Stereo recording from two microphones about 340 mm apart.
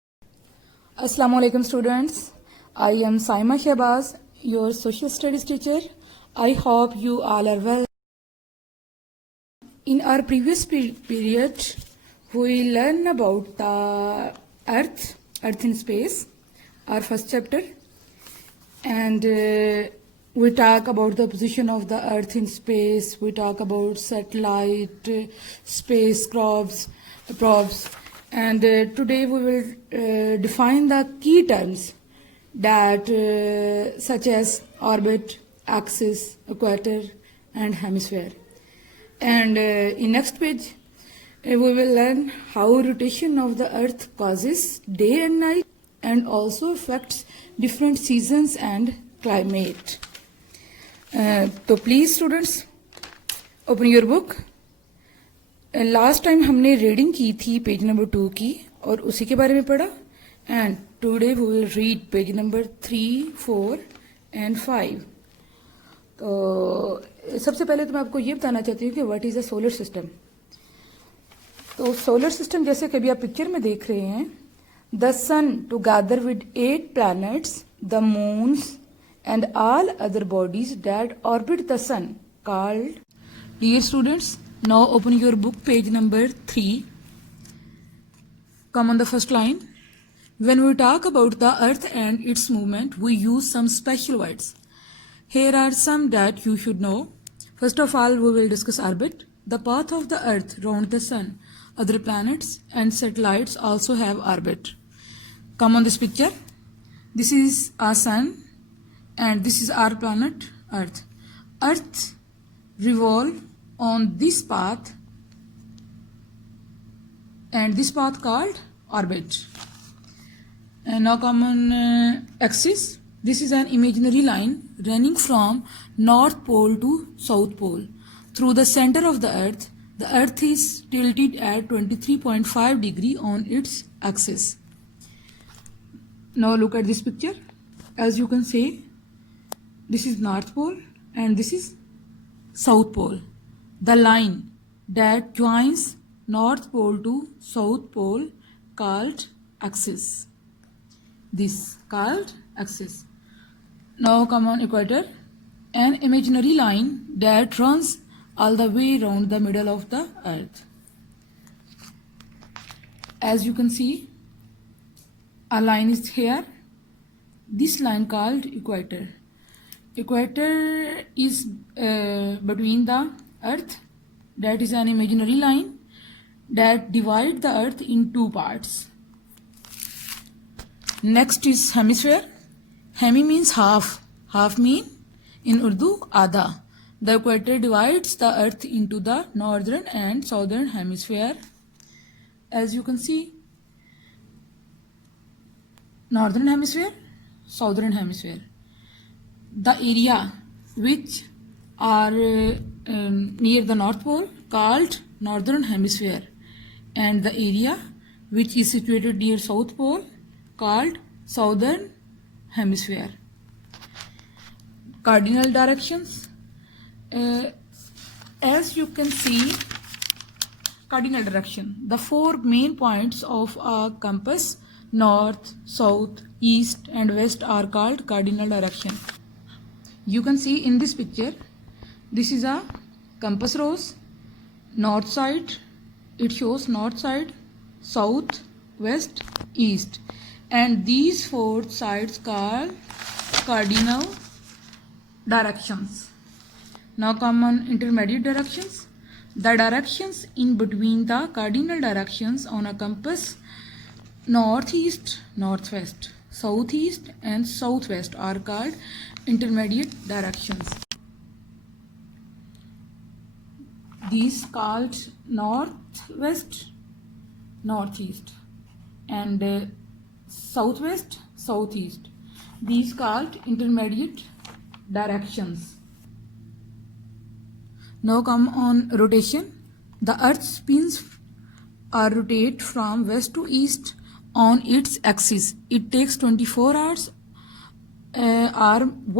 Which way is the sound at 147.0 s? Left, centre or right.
Left.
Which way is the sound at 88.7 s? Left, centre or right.
Centre.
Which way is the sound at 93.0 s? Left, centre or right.
Left.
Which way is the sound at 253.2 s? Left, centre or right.
Centre.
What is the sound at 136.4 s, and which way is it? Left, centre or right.
Speech, centre.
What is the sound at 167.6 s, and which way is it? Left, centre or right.
A woman's voice, centre.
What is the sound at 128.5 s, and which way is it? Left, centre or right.
A woman's voice, centre.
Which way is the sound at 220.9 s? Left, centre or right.
Centre.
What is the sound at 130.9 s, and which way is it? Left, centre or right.
Speech, left.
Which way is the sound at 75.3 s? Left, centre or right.
Centre.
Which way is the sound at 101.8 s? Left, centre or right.
Left.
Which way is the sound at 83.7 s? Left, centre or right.
Centre.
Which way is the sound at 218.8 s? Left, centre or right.
Left.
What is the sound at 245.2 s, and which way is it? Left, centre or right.
Speech, centre.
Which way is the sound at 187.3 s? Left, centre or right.
Left.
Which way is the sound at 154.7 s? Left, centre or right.
Centre.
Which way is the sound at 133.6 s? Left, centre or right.
Centre.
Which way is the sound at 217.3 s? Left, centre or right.
Left.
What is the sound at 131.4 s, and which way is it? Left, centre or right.
A woman's voice, centre.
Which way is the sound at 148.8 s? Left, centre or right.
Centre.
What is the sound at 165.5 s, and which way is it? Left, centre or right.
Speech, centre.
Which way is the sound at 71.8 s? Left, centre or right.
Centre.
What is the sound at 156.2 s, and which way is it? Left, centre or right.
A woman's voice, left.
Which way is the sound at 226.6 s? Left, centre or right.
Centre.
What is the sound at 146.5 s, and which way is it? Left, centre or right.
Speech, centre.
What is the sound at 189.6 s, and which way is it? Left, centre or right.
A woman's voice, centre.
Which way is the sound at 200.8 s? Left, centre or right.
Centre.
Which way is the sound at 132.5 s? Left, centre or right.
Left.